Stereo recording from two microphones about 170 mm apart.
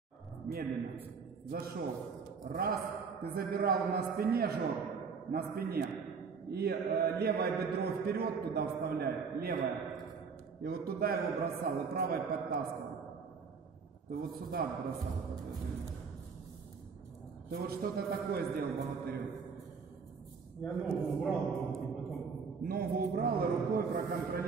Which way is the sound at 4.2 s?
65° right (ahead or behind).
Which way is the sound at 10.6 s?
65° right (ahead or behind).